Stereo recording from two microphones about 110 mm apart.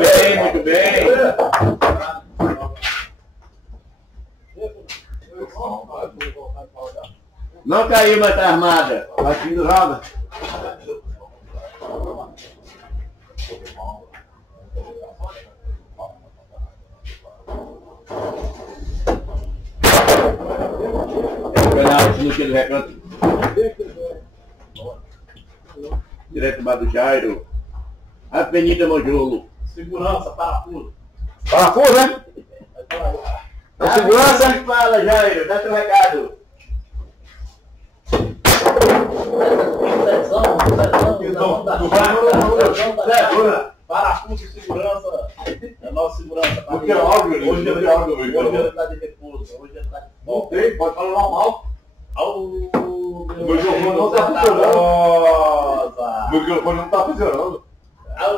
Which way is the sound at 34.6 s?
Centre (ahead or behind).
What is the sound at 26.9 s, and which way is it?
A man's voice, 45° left (ahead or behind).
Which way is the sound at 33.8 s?
15° left (ahead or behind).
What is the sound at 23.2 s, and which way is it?
Door, centre (ahead or behind).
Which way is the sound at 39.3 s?
Centre (ahead or behind).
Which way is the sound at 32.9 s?
Centre (ahead or behind).